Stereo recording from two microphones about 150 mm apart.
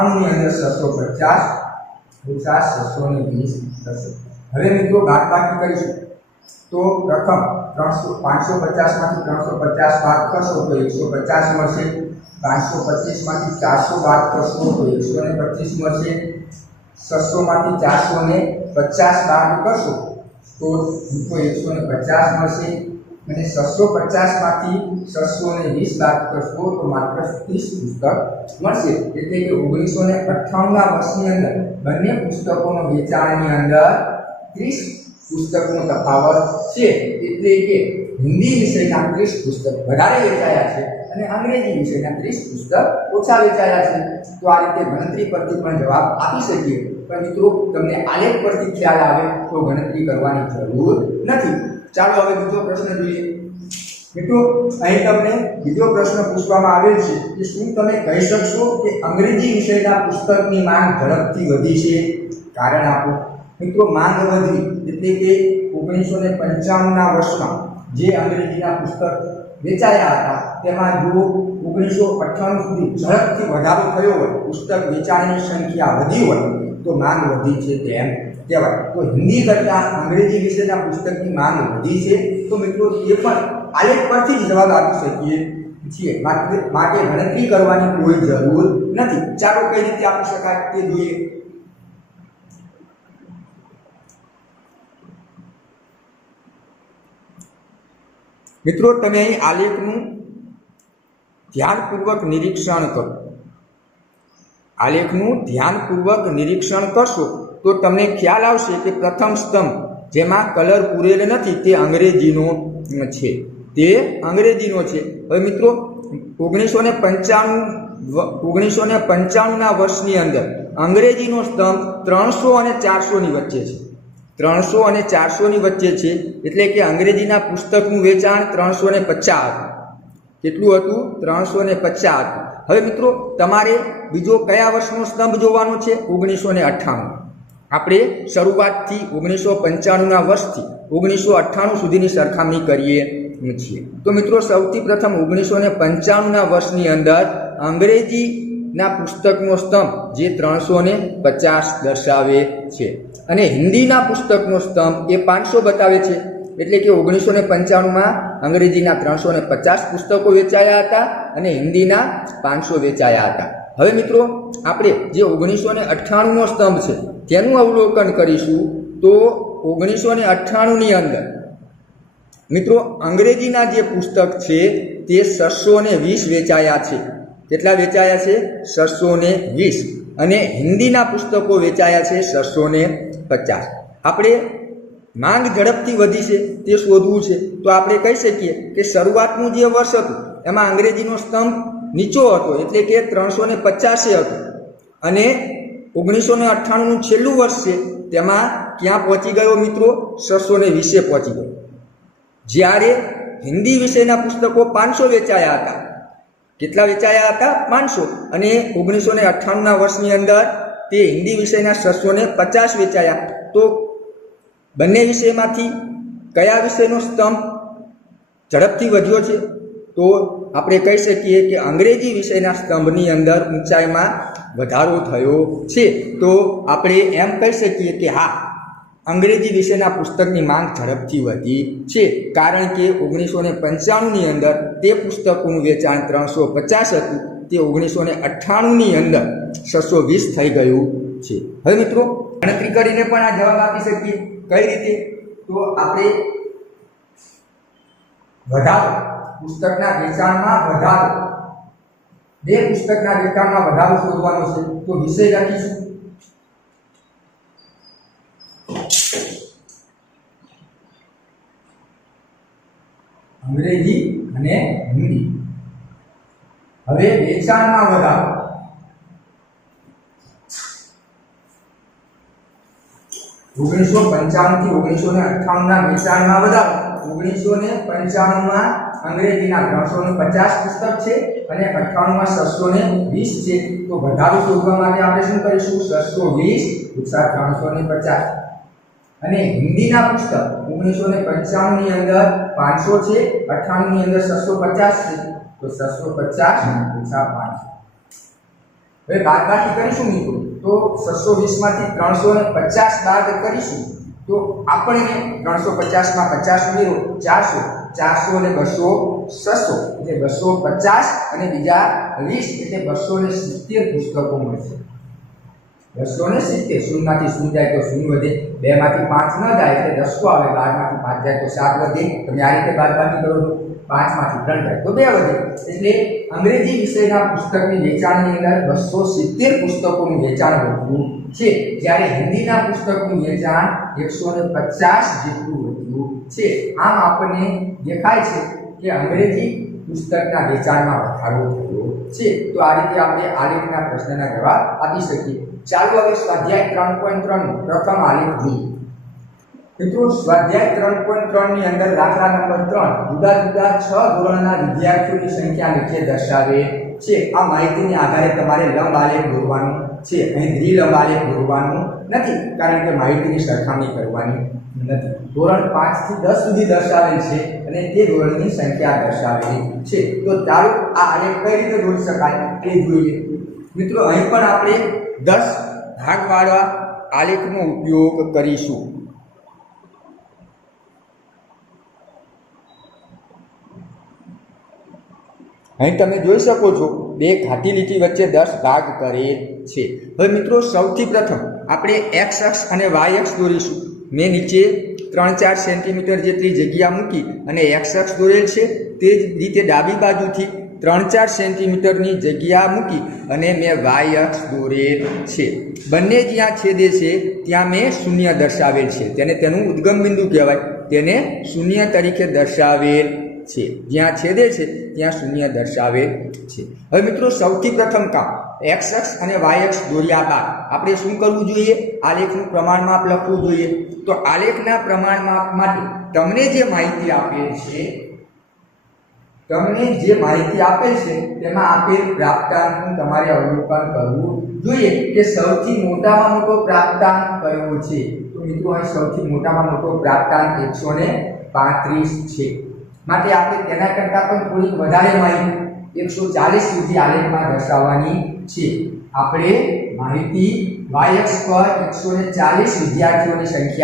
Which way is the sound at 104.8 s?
45° left (ahead or behind).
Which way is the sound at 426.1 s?
75° left (ahead or behind).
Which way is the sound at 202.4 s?
40° left (ahead or behind).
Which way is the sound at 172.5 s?
45° left (ahead or behind).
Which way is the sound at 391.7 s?
85° left.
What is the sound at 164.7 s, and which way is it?
A man's voice, 40° left (ahead or behind).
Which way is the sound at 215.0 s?
45° left (ahead or behind).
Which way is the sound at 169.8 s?
45° left (ahead or behind).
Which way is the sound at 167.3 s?
35° left (ahead or behind).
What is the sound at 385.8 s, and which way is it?
A man's voice, 35° left (ahead or behind).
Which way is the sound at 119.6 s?
40° left (ahead or behind).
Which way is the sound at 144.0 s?
40° left (ahead or behind).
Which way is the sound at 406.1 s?
65° left (ahead or behind).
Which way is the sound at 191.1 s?
40° left (ahead or behind).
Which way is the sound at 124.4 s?
50° left (ahead or behind).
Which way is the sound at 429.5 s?
25° left (ahead or behind).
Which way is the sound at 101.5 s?
45° left (ahead or behind).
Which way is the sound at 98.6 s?
45° left (ahead or behind).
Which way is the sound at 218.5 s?
45° left (ahead or behind).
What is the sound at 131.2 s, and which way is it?
A man's voice, 40° left (ahead or behind).